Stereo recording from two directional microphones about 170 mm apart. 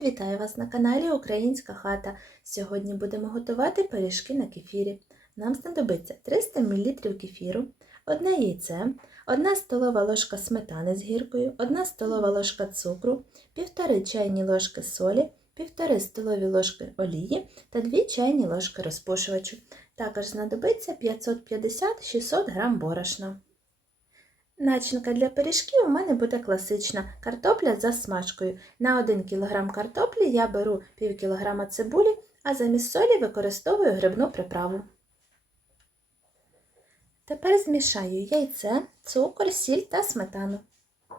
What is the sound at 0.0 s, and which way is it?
Speech, 20° right (ahead or behind).